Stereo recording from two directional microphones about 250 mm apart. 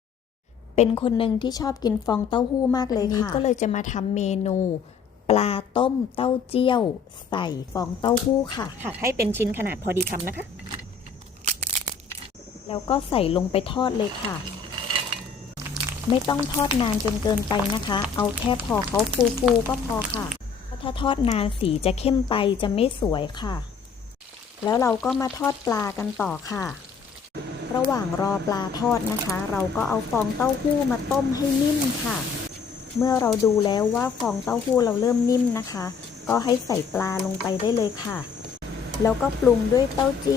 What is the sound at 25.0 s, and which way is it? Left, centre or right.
Speech, centre.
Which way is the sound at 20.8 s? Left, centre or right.
Centre.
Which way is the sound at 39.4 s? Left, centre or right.
Centre.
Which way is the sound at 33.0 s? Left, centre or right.
Centre.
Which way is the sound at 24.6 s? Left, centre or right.
Centre.